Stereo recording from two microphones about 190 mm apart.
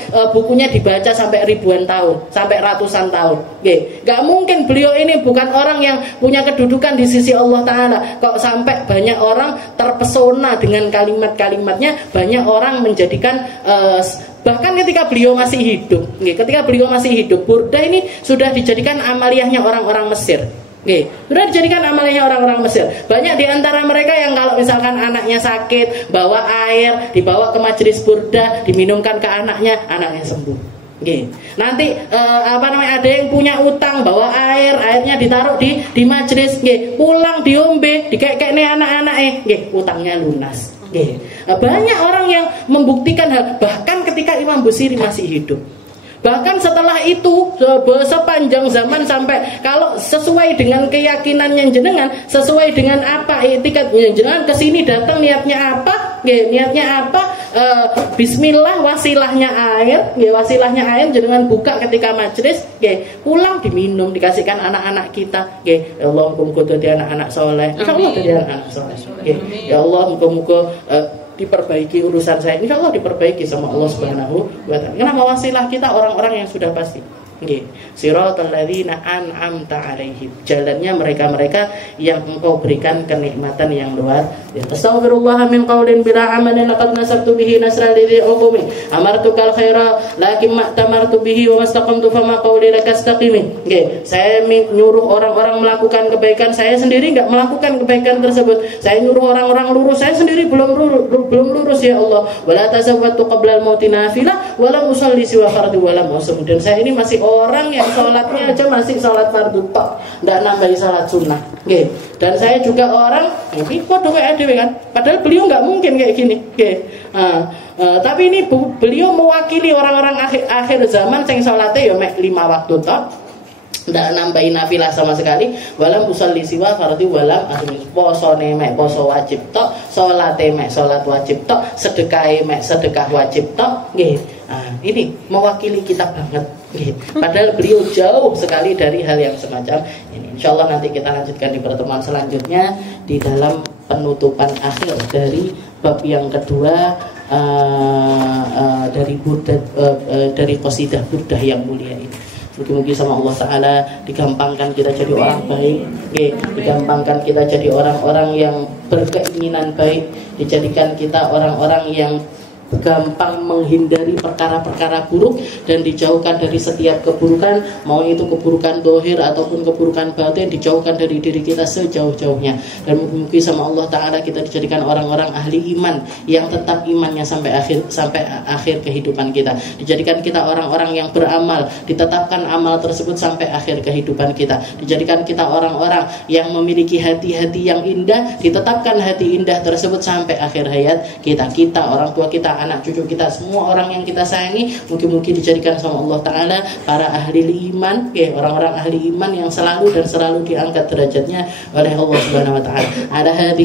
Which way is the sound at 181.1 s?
40° left (ahead or behind).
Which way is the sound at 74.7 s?
45° left (ahead or behind).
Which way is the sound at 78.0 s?
45° left (ahead or behind).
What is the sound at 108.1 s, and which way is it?
Speech, 45° left (ahead or behind).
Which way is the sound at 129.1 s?
40° left (ahead or behind).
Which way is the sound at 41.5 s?
45° left (ahead or behind).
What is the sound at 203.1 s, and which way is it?
Speech, 45° left (ahead or behind).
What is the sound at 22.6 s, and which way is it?
Speech, 45° left (ahead or behind).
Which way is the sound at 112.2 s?
40° left (ahead or behind).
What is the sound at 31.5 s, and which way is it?
Speech, 50° left (ahead or behind).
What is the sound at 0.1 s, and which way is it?
A woman's voice, 45° left (ahead or behind).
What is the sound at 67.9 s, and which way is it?
Speech, 50° left (ahead or behind).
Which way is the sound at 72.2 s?
45° left (ahead or behind).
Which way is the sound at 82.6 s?
45° left (ahead or behind).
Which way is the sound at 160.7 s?
35° left (ahead or behind).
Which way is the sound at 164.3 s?
40° left (ahead or behind).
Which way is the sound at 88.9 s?
40° left (ahead or behind).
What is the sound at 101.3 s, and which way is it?
Speech, 40° left (ahead or behind).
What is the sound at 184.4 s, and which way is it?
A man's voice, 40° left (ahead or behind).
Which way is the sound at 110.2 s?
40° left (ahead or behind).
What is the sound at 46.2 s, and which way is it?
A man's voice, 45° left (ahead or behind).